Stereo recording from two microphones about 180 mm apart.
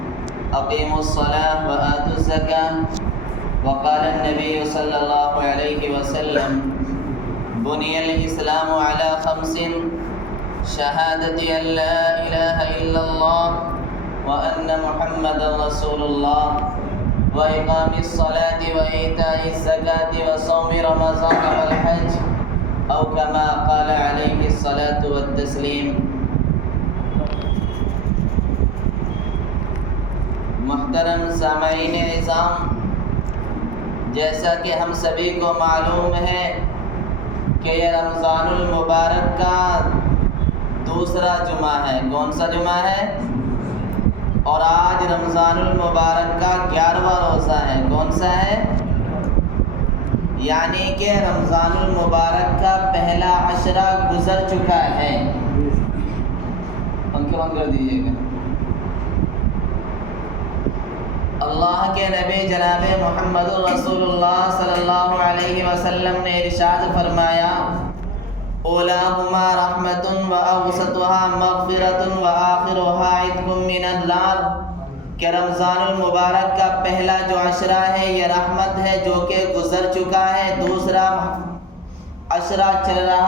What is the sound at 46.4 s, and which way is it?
Speech, 25° right (ahead or behind).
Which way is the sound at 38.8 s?
25° right (ahead or behind).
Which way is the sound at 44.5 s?
25° right (ahead or behind).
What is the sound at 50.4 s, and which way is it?
Speech, 20° right (ahead or behind).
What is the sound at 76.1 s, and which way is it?
A man's voice, 20° right (ahead or behind).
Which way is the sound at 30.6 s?
25° right (ahead or behind).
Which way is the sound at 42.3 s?
25° right (ahead or behind).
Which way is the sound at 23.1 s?
25° right (ahead or behind).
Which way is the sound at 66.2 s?
15° right (ahead or behind).